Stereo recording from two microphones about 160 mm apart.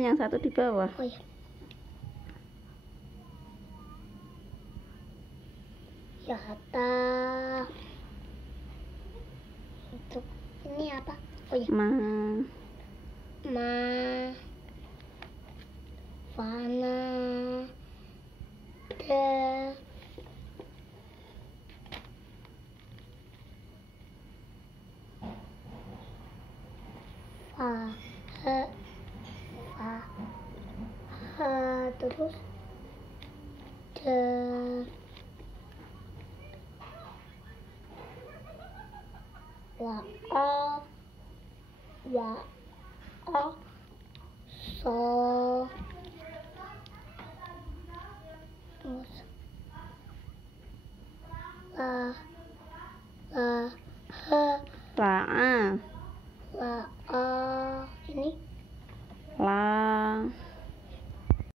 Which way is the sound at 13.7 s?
55° left (ahead or behind).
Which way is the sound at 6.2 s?
15° left (ahead or behind).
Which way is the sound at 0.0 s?
5° left (ahead or behind).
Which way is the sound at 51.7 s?
5° right (ahead or behind).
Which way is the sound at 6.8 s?
15° left (ahead or behind).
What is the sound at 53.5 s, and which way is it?
A child's voice, 15° left (ahead or behind).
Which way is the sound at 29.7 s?
Centre (ahead or behind).